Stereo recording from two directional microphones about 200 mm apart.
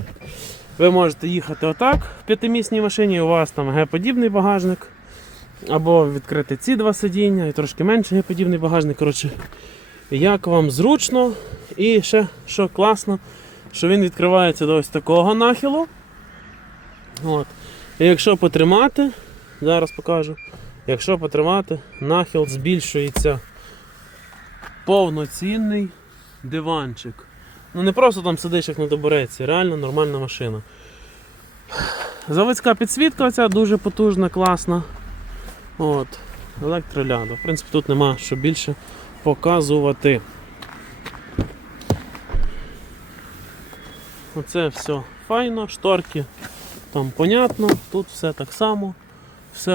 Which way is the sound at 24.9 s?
5° right (ahead or behind).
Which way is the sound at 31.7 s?
20° right (ahead or behind).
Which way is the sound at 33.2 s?
10° right (ahead or behind).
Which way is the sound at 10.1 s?
25° right (ahead or behind).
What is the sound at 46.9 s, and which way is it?
Speech, 25° right (ahead or behind).